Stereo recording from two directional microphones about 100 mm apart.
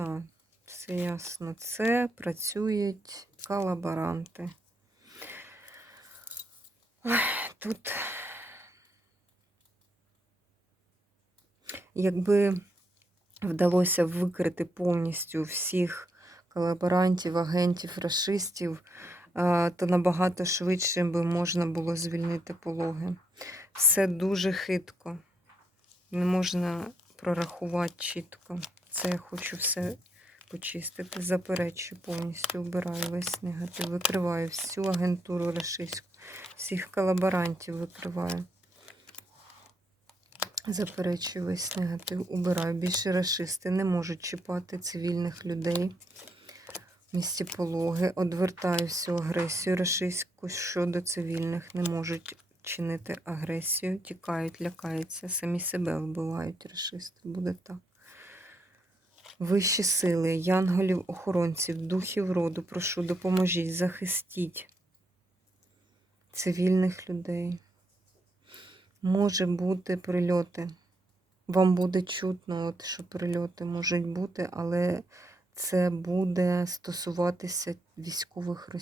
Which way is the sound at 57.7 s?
25° right (ahead or behind).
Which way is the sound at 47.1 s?
40° right (ahead or behind).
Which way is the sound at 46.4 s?
40° right (ahead or behind).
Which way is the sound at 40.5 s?
40° right (ahead or behind).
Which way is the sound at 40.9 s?
40° right (ahead or behind).